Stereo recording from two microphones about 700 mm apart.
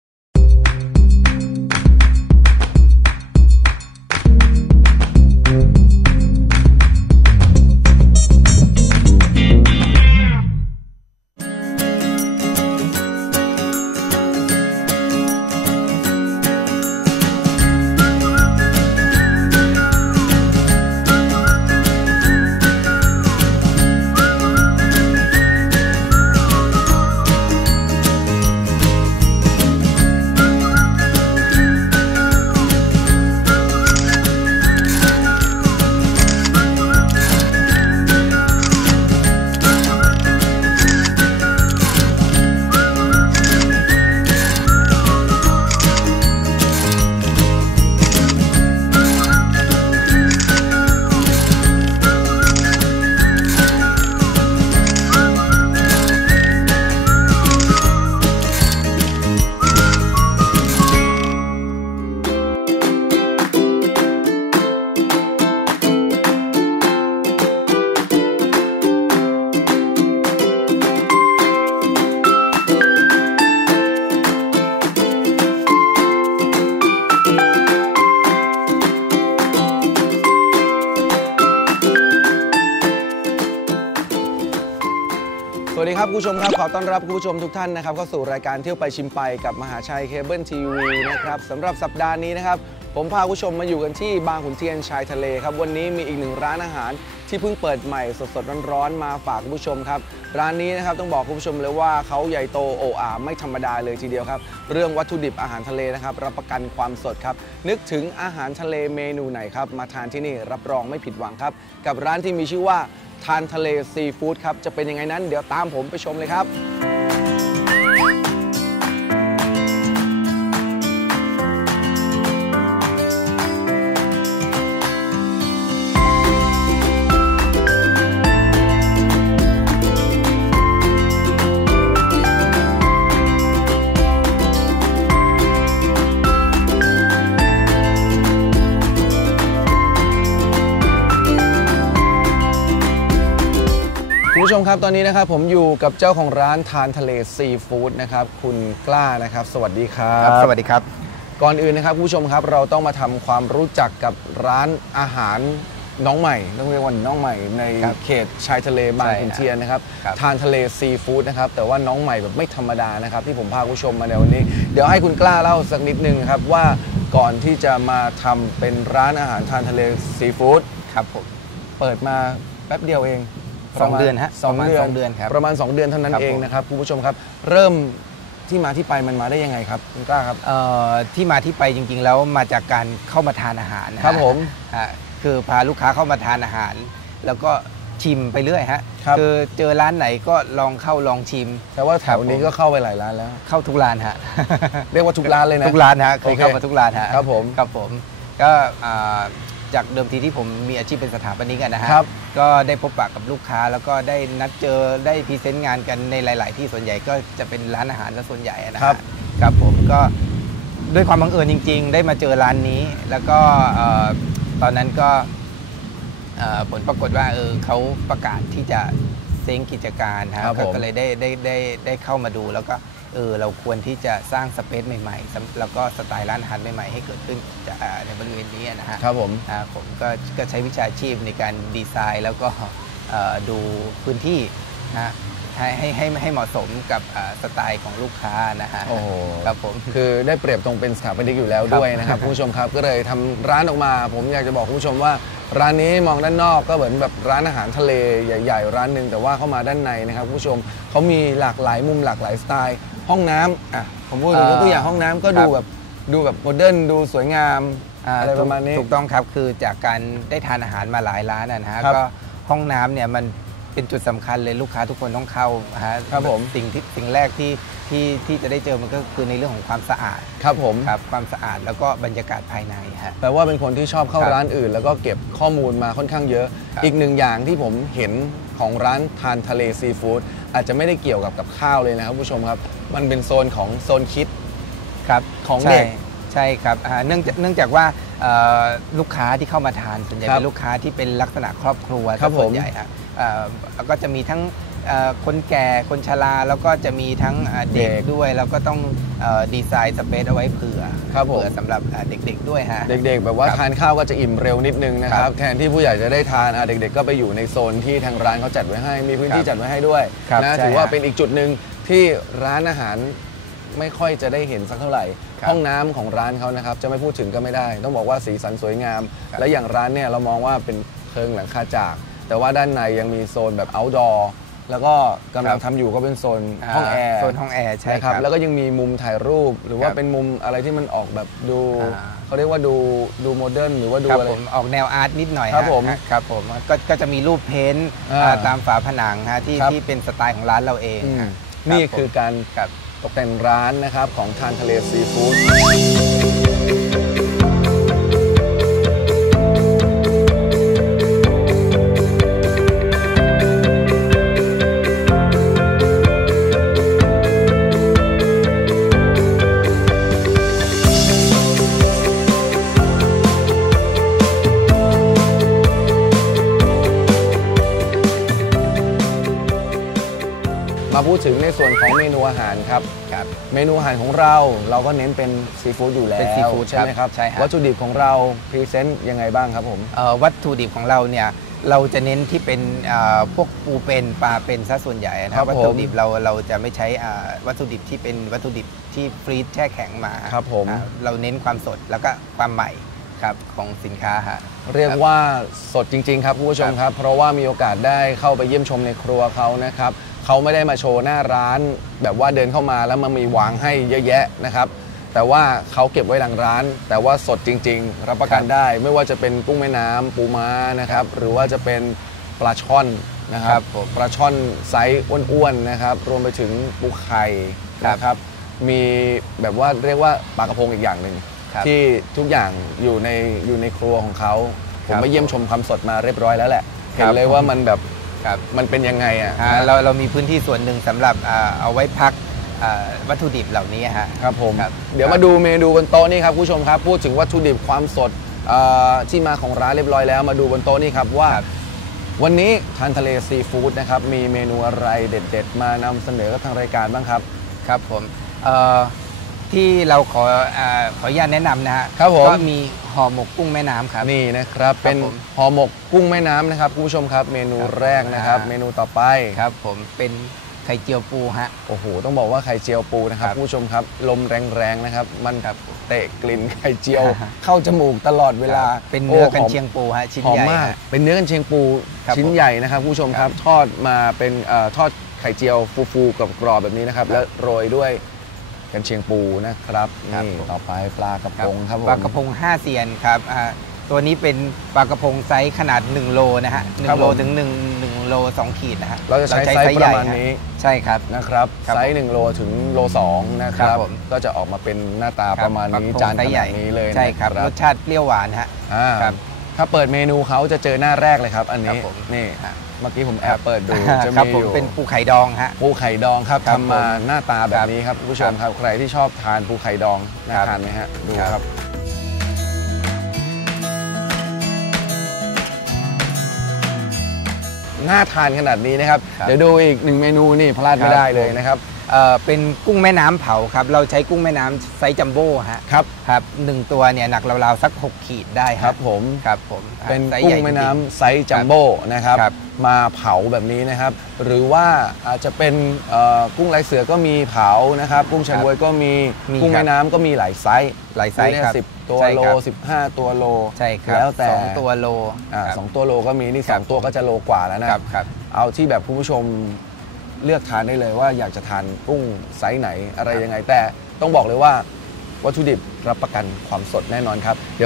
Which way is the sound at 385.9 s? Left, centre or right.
Right.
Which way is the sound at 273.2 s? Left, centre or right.
Left.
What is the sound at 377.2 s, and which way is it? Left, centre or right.
Speech, right.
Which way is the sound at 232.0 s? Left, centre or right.
Right.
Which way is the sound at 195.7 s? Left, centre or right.
Right.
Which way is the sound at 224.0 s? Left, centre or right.
Right.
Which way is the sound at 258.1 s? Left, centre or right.
Right.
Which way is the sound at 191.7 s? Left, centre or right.
Left.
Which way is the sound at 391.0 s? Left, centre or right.
Right.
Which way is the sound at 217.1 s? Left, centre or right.
Right.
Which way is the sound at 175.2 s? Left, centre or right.
Right.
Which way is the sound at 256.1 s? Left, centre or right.
Left.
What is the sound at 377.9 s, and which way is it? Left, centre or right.
Speech, left.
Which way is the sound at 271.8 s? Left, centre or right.
Right.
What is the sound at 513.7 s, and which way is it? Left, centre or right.
Music, centre.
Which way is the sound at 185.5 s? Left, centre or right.
Right.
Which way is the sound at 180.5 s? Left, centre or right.
Right.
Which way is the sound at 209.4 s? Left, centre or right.
Right.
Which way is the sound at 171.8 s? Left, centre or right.
Left.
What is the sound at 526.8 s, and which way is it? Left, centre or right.
Speech, right.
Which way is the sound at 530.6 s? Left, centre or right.
Left.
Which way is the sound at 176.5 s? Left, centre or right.
Left.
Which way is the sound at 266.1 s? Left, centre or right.
Left.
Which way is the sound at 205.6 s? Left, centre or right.
Right.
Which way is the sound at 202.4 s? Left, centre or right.
Right.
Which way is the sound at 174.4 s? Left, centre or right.
Left.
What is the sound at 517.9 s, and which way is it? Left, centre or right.
Speech, left.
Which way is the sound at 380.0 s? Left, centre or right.
Right.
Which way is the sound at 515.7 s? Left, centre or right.
Centre.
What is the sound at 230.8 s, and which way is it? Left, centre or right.
Speech, right.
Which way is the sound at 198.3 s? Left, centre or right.
Right.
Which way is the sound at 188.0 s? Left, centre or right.
Right.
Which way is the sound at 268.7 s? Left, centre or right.
Right.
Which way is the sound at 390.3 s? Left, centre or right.
Left.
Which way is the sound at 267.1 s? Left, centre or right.
Right.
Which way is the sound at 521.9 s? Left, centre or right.
Right.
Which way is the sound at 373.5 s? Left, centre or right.
Left.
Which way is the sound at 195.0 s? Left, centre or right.
Left.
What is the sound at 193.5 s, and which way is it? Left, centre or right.
Speech, right.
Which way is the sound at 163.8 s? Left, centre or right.
Left.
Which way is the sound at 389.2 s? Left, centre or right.
Right.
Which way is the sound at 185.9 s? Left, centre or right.
Right.